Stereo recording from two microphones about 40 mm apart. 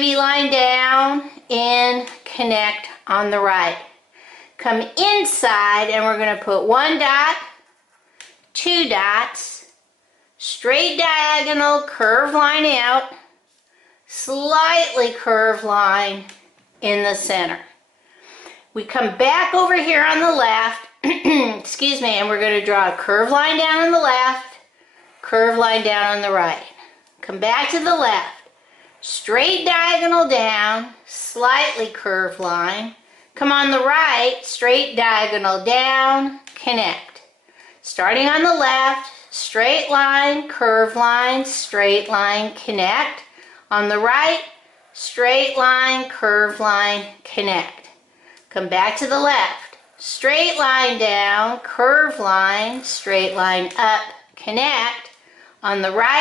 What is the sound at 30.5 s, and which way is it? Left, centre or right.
A woman's voice, centre.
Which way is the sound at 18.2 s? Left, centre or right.
Left.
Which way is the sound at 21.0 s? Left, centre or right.
Left.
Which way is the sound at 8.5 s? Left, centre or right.
Left.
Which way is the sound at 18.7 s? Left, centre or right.
Left.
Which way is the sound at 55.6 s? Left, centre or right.
Left.